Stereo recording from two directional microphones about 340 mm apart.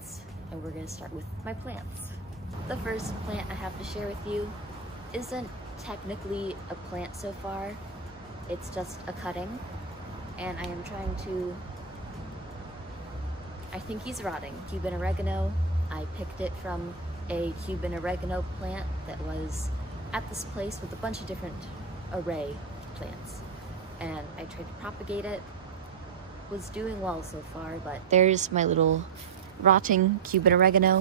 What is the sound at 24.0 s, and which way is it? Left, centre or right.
Speech, centre.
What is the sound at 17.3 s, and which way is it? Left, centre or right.
Speech, centre.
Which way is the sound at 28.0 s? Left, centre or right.
Centre.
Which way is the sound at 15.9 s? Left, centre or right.
Centre.